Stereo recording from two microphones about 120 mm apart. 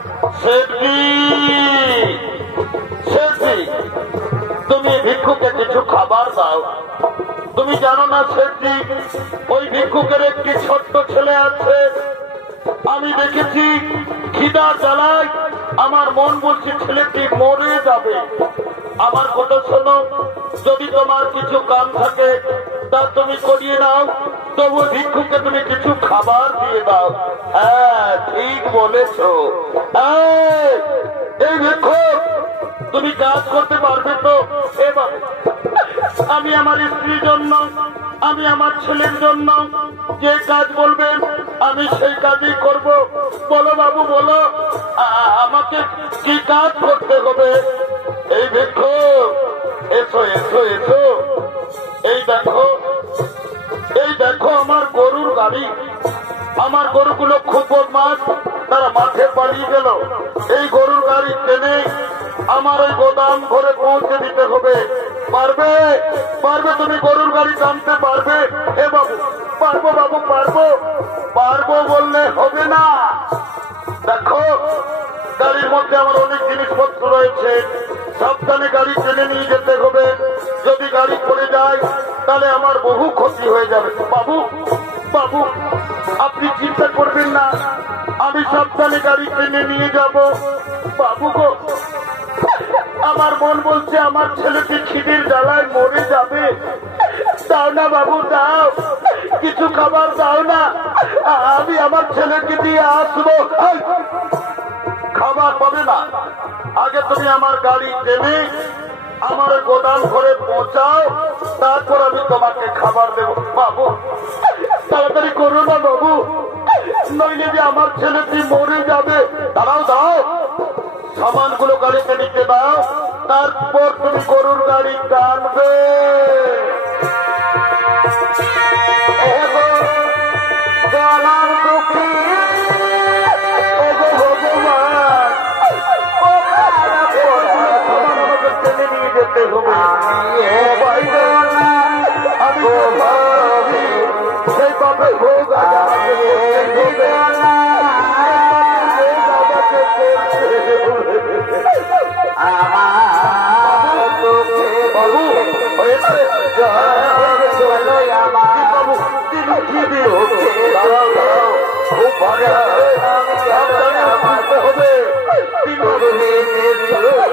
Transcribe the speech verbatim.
তুমি ভিক্ষুকে কিছু খাবার দাও। তুমি জানো না শেঠজি, ওই ভিক্ষুকের একটি ছোট্ট ছেলে আছে। আমি দেখেছি খিদার জ্বালায় আমার মন বলছে ছেলেটি মরে যাবে। আমার কথা শোনো, যদি তোমার কিছু কাম থাকে তা তুমি করিয়ে নাও, তবু ভিক্ষুকে তুমি কিছু খাবার দিয়ে দাও। হ্যাঁ, ঠিক বলেছ। এই ভিক্ষুক, তুমি কাজ করতে পারবে তো? এবার আমি আমার স্ত্রীর জন্য, আমি আমার ছেলের জন্য যে কাজ বলবেন আমি সেই কাজই করব। বলো বাবু, বলো আমাকে কি কাজ করতে হবে? এই ভিক্ষুক, এসো এসো এসো। এই দেখো, এই দেখো আমার গরুর গাড়ি। আমার গরুগুলো খুব বদমাশ, তারা মাঠে পালিয়ে গেল। এই গরুর গাড়ি টেনে আমার ওই গোদাম ঘরে পৌঁছে দিতে হবে। পারবে? পারবে? তুমি গরুর গাড়ি টানতে পারবে? এ বাবু, পারবো বাবু, পারবো। পারবো বললে হবে না। দেখো, গাড়ির মধ্যে আমার অনেক জিনিসপত্র রয়েছে, সাবধানে গাড়ি টেনে নিয়ে যেতে হবে। যদি গাড়ি পড়ে যায় তাহলে আমার বহু ক্ষতি হয়ে যাবে। বাবু, বাবু আপনি চিন্তা করবেন না, আমি সাবধানে গাড়ি টেনে নিয়ে যাব। বাবু গো, আমার মন বলছে আমার ছেলেটি খিদের জ্বালায় মরে যাবে। দাও না বাবু, দাও, কিছু খাবার দাও না, আমি আমার ছেলেকে দিয়ে আসবো। খাবার পাবে না, আগে তুমি আমার গাড়ি টেনে আমার গোদাম ঘরে পৌঁছাও, তারপর আমি তোমাকে খাবার দেব। বাবু তাড়াতাড়ি করো না বাবু, নইলে যে আমার ছেলেটি মরে যাবে। দাঁড়াও, দাও, সামানগুলো গাড়িতে নিতে দাও, তারপর তুমি গরুর গাড়ি টানবে। টেনে নিয়ে যেতে হবে। আমি সেই পাবে ভোগ খুব ভালো হবে।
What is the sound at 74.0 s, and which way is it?
Music, 35° right (ahead or behind).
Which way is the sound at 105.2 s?
35° right (ahead or behind).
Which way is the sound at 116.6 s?
35° right (ahead or behind).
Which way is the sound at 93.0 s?
35° right (ahead or behind).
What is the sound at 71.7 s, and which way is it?
Music, 35° right (ahead or behind).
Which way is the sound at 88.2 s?
30° right (ahead or behind).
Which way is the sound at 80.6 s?
35° right (ahead or behind).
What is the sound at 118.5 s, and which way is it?
Speech, 35° right (ahead or behind).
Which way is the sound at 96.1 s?
35° right (ahead or behind).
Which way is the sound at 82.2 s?
35° right (ahead or behind).